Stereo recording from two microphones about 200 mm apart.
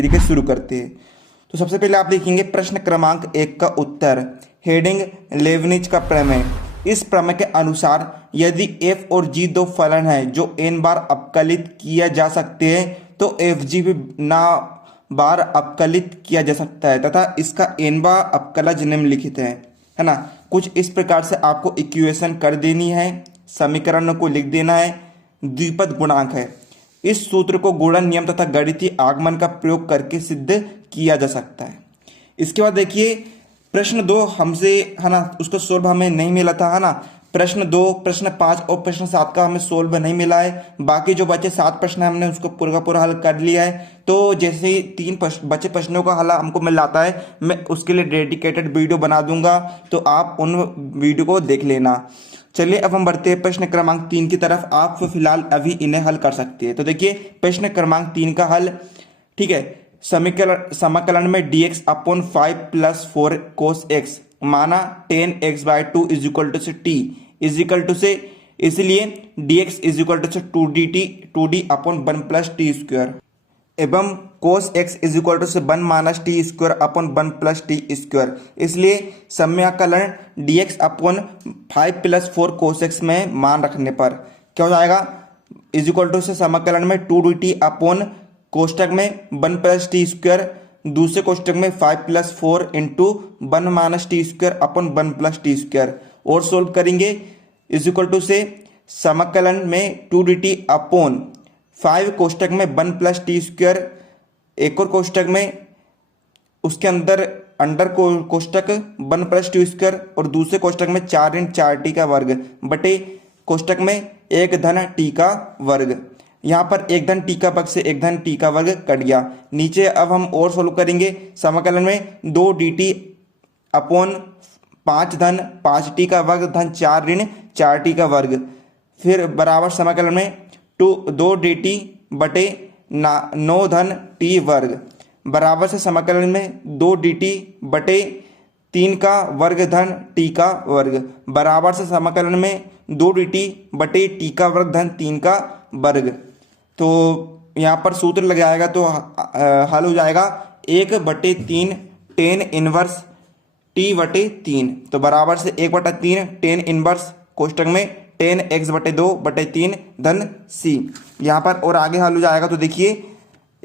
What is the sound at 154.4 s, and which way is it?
Speech, 20° right (ahead or behind).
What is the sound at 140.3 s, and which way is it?
A man's voice, 20° right (ahead or behind).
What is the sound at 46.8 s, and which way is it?
A man's voice, 5° right (ahead or behind).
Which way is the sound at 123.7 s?
20° right (ahead or behind).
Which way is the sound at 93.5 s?
20° right (ahead or behind).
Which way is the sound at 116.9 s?
20° right (ahead or behind).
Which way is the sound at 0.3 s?
20° right (ahead or behind).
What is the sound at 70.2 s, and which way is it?
Speech, 20° right (ahead or behind).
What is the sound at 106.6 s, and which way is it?
Speech, 20° right (ahead or behind).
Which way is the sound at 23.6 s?
20° right (ahead or behind).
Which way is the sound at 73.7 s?
15° right (ahead or behind).